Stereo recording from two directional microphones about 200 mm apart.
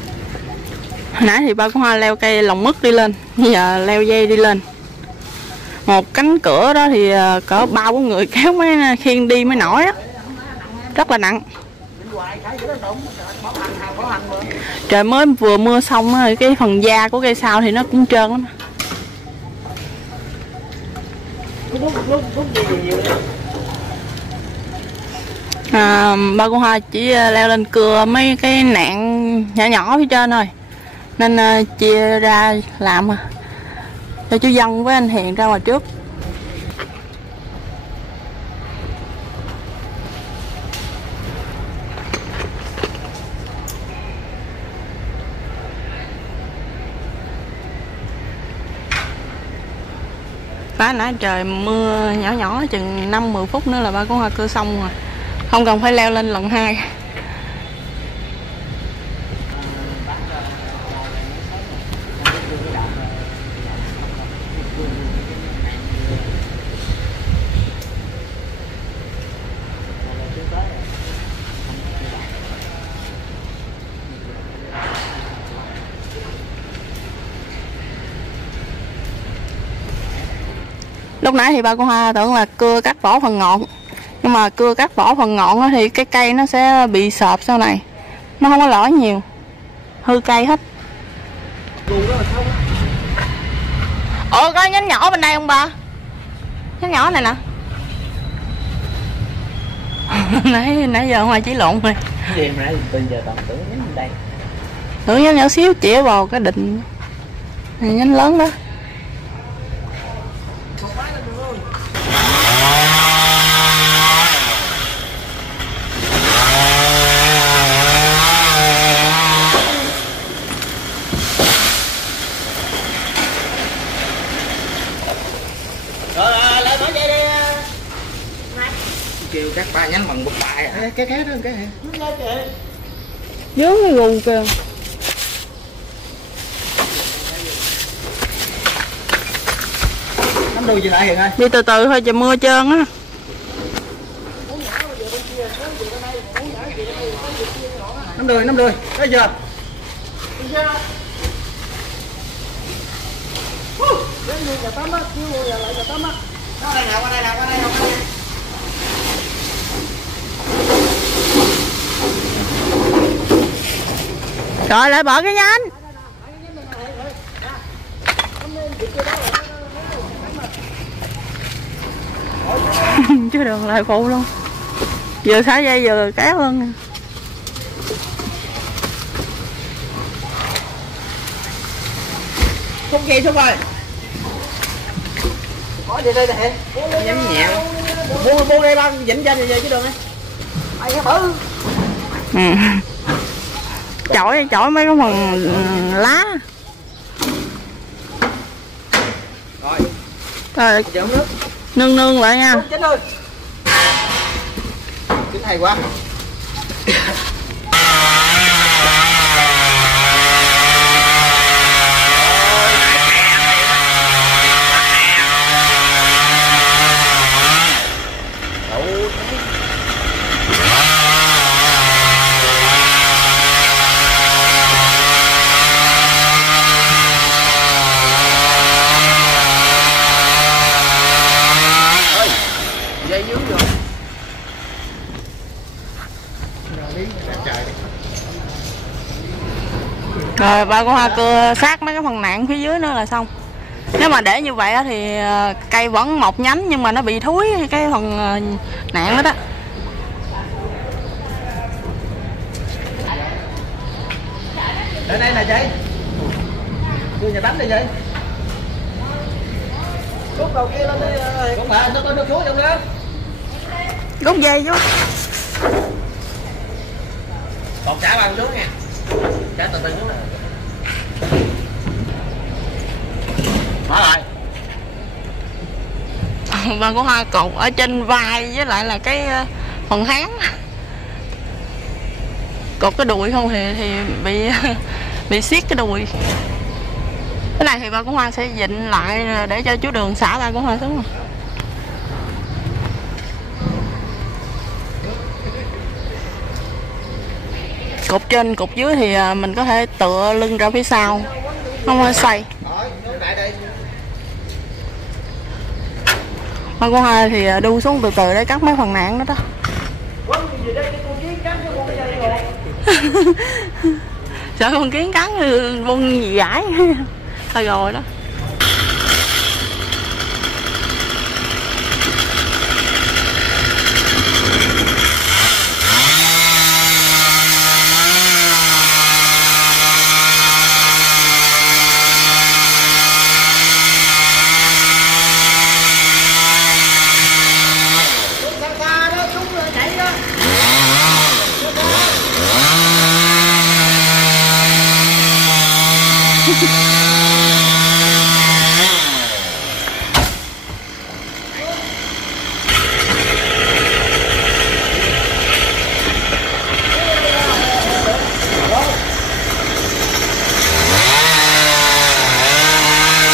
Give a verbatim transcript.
Hồi nãy thì ba con Hoa leo cây lồng mứt đi lên, bây giờ leo dây đi lên. Một cánh cửa đó thì cỡ ba bốn người kéo mới khiêng đi mới nổi á, rất là nặng. Trời mới vừa mưa xong rồi, cái phần da của cây sao thì nó cũng trơn lắm. À, ba con Hoa chỉ leo lên cưa mấy cái nạn nhỏ nhỏ phía trên thôi, nên uh, chia ra làm cho chú Dân với anh Hiền ra ngoài trước. Phá nãy trời mưa nhỏ nhỏ chừng năm mười phút nữa là ba con Hoa cưa xong rồi, không cần phải leo lên lần hai. Lúc nãy thì ba con Hoa tưởng là cưa cắt vỏ phần ngọn, nhưng mà cưa cắt vỏ phần ngọn thì cái cây nó sẽ bị sợp sau này, nó không có lỡ nhiều, hư cây hết. Ủa có nhánh nhỏ bên đây không ba? Nhánh nhỏ này nè. nãy nãy giờ Hoa chỉ lộn rồi. Gì mà nãy từ giờ toàn tưởng nhánh bên đây. Tưởng nhánh nhỏ xíu chĩa vào cái định. Này nhánh lớn đó. Kêu các ba nhánh bằng bụt bài à. Cái cái đó cái dướng cái gù kìa. Nắm đuôi gì lại Hiền ơi. Đi từ từ thôi trời mưa trơn á. Nắm đuôi nắm đuôi. Thấy chưa? Đến người nhà tắm á, kêu người nhà lại nhà tắm á. Qua đây nào, qua đây nào, qua đây nào. Rồi lại bỏ cái nhánh. Chứ đường lại phụ luôn. Vừa xả dây vừa kéo luôn. Không gì xuống rồi. Có gì đây nè. Nhắm nhẹo. Buông buông đây ba vĩnh trên về chứ đường ấy. Ai cái bự. Ừ. Chổi chổi mấy cái phần lá. Rồi. Rồi. Nước. Nương nương lại nha. Chín ơi. Chín hay quá. Rồi ba con hoa cưa sát mấy cái phần nặng phía dưới nữa là xong. Nếu mà để như vậy thì cây vẫn mọc nhánh nhưng mà nó bị thúi cái phần nặng đó đó. Ở đây nè chị. Đưa nhà bánh đi chị. Rút đầu kia lên đi. Không phải, nó có nước suối trong đó. Rút dây vô. Còn trả bằng xuống nha. Trả từ từ xuống nè. Đó rồi. Và có hoa cột ở trên vai với lại là cái phần háng. Cột cái đùi không thì thì bị bị siết cái đùi. Cái này thì ba con hoa sẽ dịnh lại để cho chú Đường xả ba con hoa xuống. Cột trên cột dưới thì mình có thể tựa lưng ra phía sau, không có xoay. Ba con hoa thì đu xuống từ từ để cắt mấy phần nặng đó đó. Sợ con kiến cắn bông gì giải. Thôi rồi đó.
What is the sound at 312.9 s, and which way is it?
Speech, centre (ahead or behind).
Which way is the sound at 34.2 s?
15° right (ahead or behind).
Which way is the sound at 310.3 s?
Centre (ahead or behind).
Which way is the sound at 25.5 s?
5° right (ahead or behind).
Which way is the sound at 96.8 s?
Centre (ahead or behind).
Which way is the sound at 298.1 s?
5° right (ahead or behind).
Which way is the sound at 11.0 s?
Centre (ahead or behind).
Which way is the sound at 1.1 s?
10° right (ahead or behind).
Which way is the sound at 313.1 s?
15° left (ahead or behind).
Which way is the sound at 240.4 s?
Centre (ahead or behind).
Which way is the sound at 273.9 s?
25° left (ahead or behind).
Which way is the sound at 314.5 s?
5° right (ahead or behind).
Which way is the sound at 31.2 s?
15° right (ahead or behind).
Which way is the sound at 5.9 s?
5° right (ahead or behind).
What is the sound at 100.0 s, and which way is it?
A woman's voice, 5° right (ahead or behind).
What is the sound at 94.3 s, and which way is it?
Speech, centre (ahead or behind).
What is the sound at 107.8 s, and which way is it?
Speech, 5° right (ahead or behind).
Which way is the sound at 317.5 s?
Centre (ahead or behind).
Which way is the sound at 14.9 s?
5° right (ahead or behind).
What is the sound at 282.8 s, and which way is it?
Speech, centre (ahead or behind).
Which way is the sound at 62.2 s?
5° left (ahead or behind).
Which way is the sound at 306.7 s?
5° right (ahead or behind).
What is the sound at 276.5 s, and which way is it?
Speech, centre (ahead or behind).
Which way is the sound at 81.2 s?
10° right (ahead or behind).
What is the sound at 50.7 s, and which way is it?
Speech, centre (ahead or behind).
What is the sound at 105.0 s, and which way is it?
Speech, 5° right (ahead or behind).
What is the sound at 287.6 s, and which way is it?
Speech, centre (ahead or behind).